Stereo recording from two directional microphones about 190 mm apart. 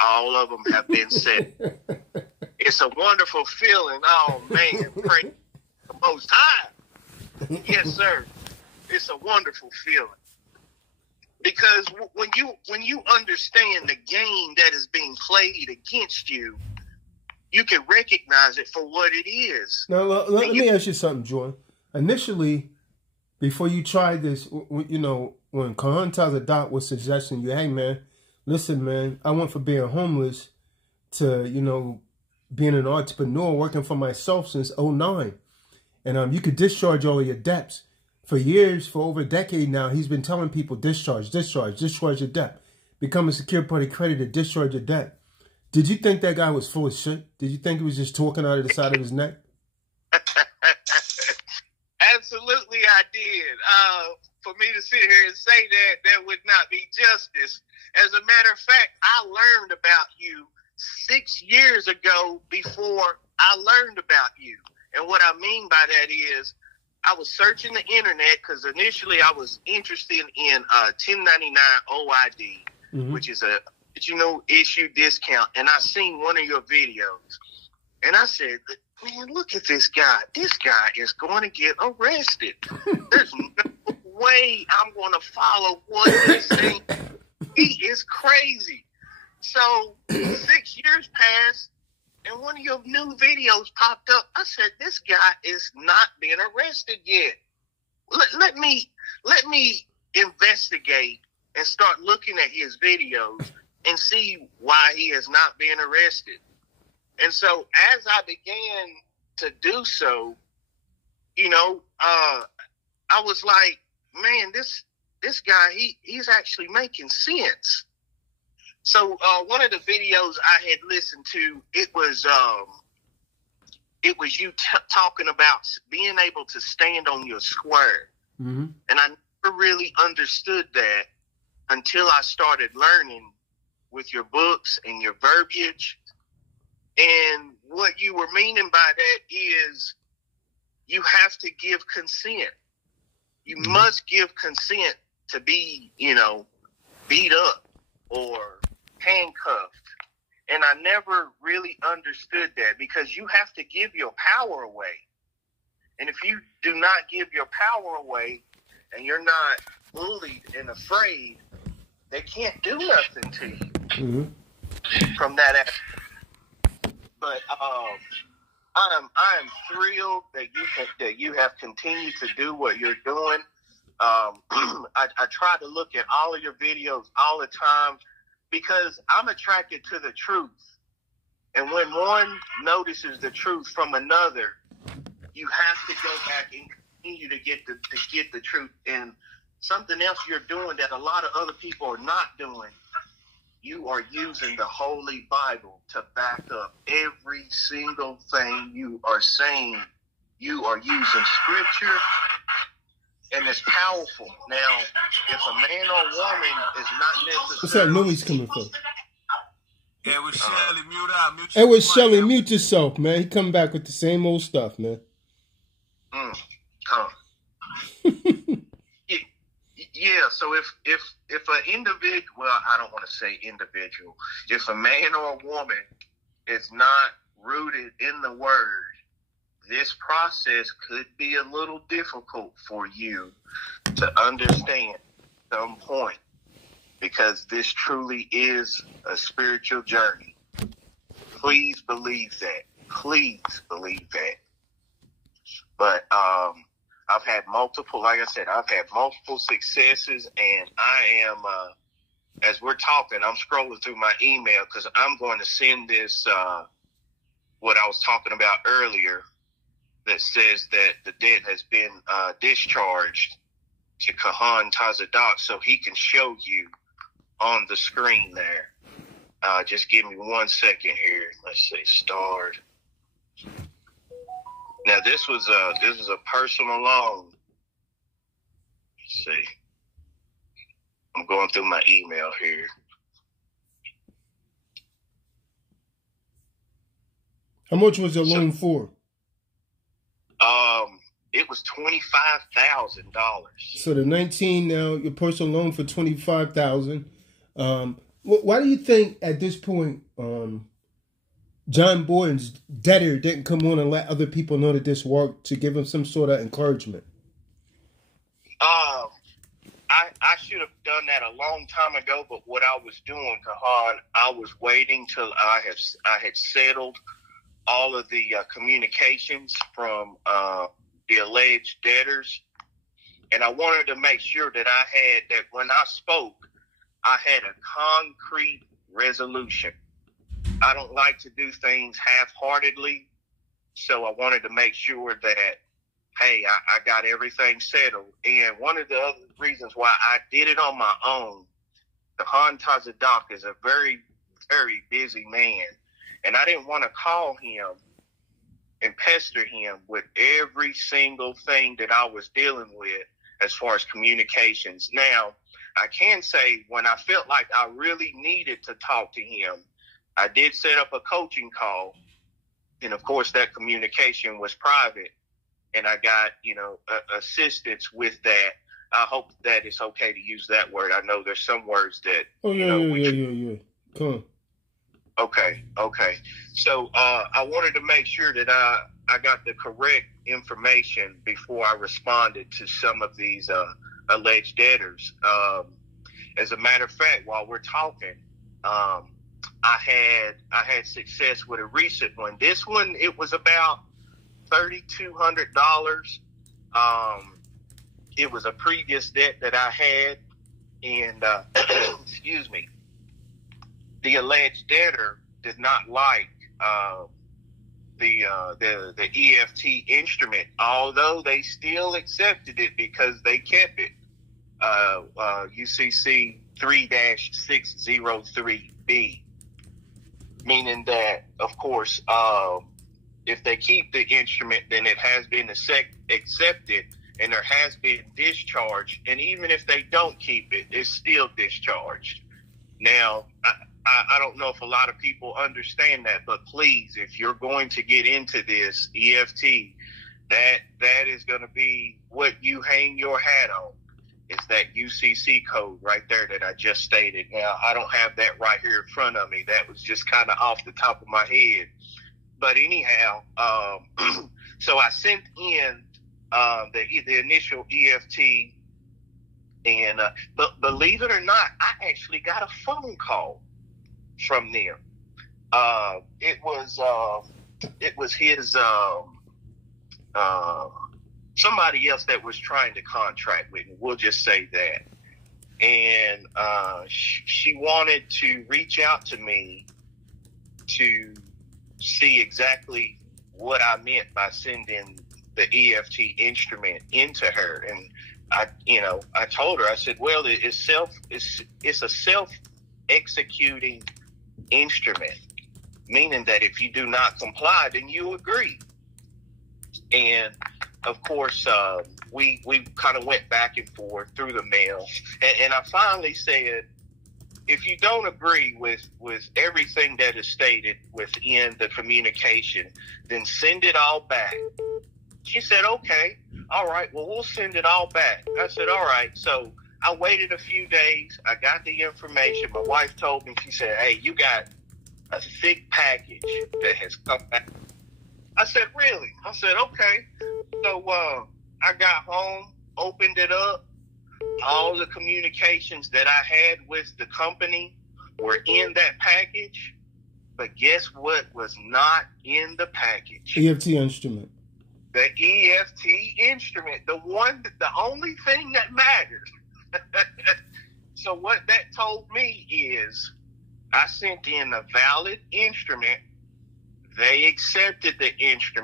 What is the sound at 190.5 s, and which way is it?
Speech, 15° left (ahead or behind).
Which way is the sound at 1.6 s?
25° left (ahead or behind).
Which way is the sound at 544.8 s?
15° left (ahead or behind).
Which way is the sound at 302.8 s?
30° left (ahead or behind).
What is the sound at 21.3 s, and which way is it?
Speech, 15° left (ahead or behind).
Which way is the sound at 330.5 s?
15° left (ahead or behind).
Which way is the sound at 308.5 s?
15° left (ahead or behind).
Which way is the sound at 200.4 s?
Centre (ahead or behind).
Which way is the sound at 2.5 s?
50° left (ahead or behind).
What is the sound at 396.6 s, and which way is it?
A man's voice, 10° left (ahead or behind).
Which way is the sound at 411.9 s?
15° left (ahead or behind).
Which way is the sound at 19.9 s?
35° left (ahead or behind).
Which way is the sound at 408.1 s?
10° left (ahead or behind).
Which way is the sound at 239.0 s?
15° left (ahead or behind).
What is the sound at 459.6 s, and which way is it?
Speech, 10° left (ahead or behind).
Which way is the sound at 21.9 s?
25° left (ahead or behind).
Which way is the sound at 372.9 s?
15° left (ahead or behind).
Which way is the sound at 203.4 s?
10° left (ahead or behind).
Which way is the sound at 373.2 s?
35° left (ahead or behind).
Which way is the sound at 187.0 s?
35° left (ahead or behind).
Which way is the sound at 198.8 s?
Centre (ahead or behind).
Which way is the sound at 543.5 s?
35° left (ahead or behind).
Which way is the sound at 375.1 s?
15° left (ahead or behind).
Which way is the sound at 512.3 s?
15° left (ahead or behind).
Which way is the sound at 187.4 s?
15° left (ahead or behind).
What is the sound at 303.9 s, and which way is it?
Speech, 30° left (ahead or behind).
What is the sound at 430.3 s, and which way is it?
Speech, 15° left (ahead or behind).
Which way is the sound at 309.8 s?
10° left (ahead or behind).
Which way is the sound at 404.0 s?
10° left (ahead or behind).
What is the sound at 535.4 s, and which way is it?
A woman's voice, 10° left (ahead or behind).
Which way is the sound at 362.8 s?
15° left (ahead or behind).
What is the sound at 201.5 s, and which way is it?
Speech, 15° left (ahead or behind).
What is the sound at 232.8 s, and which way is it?
Speech, centre (ahead or behind).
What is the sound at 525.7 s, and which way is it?
A man's voice, 15° left (ahead or behind).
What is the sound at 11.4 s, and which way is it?
Speech, 50° left (ahead or behind).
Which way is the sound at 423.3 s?
10° left (ahead or behind).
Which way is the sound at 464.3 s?
10° left (ahead or behind).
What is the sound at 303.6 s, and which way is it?
A man's voice, 20° left (ahead or behind).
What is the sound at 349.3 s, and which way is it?
A man's voice, 15° left (ahead or behind).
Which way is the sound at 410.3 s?
Centre (ahead or behind).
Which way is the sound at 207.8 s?
35° left (ahead or behind).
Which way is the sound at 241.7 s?
10° left (ahead or behind).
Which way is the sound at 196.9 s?
5° right (ahead or behind).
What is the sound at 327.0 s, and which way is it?
A man's voice, 15° left (ahead or behind).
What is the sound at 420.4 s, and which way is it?
Speech, 10° left (ahead or behind).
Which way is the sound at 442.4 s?
15° left (ahead or behind).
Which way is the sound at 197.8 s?
10° left (ahead or behind).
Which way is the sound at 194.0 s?
15° left (ahead or behind).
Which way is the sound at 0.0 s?
50° left (ahead or behind).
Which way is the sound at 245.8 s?
15° left (ahead or behind).